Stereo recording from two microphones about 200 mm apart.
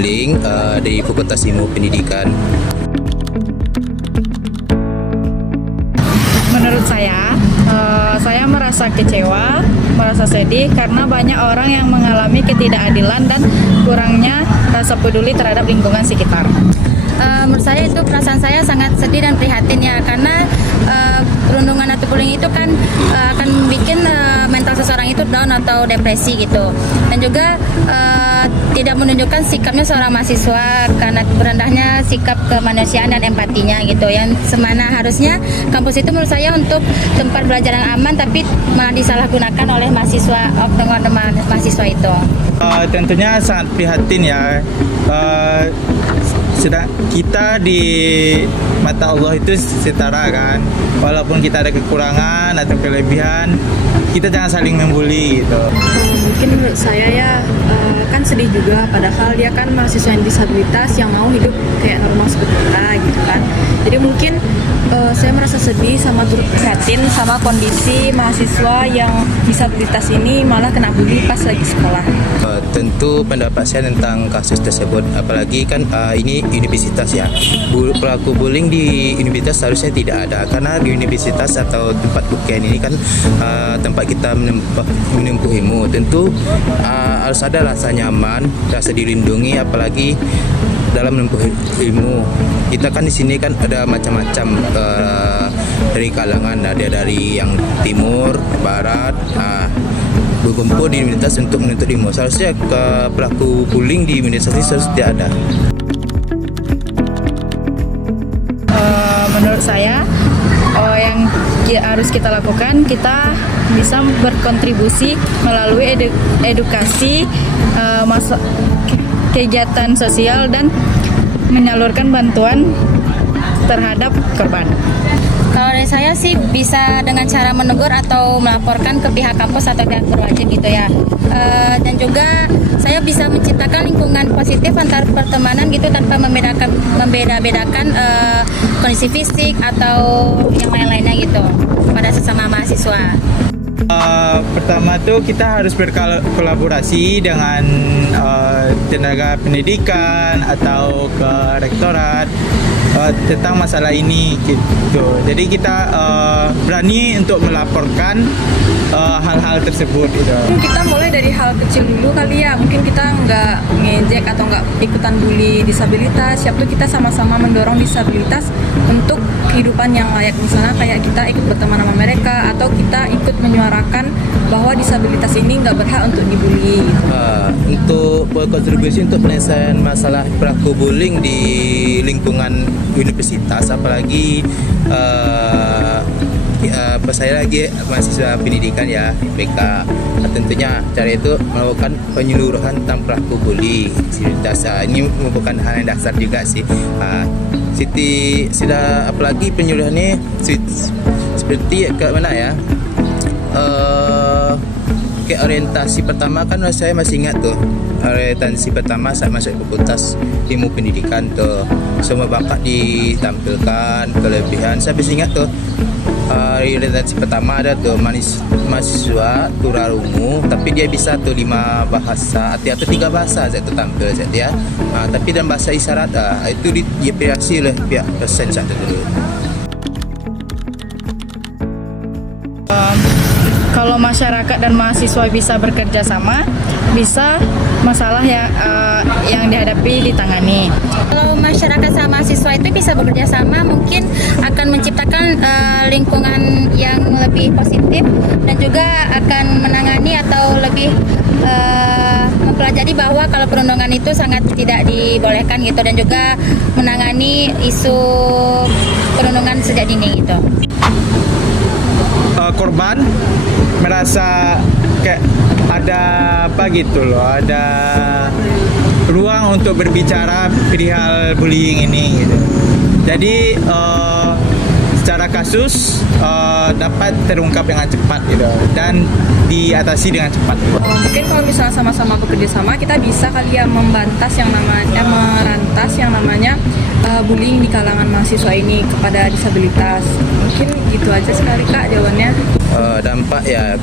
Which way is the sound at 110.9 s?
40° right (ahead or behind).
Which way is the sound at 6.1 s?
Centre (ahead or behind).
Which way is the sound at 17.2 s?
55° right (ahead or behind).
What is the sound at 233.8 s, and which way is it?
Speech, 40° right (ahead or behind).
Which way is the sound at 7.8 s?
40° right (ahead or behind).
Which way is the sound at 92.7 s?
55° left (ahead or behind).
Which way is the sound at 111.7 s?
40° right (ahead or behind).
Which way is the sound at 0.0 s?
60° left (ahead or behind).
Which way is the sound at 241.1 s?
55° right (ahead or behind).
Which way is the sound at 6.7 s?
40° right (ahead or behind).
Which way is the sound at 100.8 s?
55° left (ahead or behind).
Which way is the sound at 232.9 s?
Centre (ahead or behind).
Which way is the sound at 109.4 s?
35° right (ahead or behind).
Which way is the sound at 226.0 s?
55° left (ahead or behind).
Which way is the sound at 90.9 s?
55° left (ahead or behind).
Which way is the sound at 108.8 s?
Centre (ahead or behind).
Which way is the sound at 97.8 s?
55° left (ahead or behind).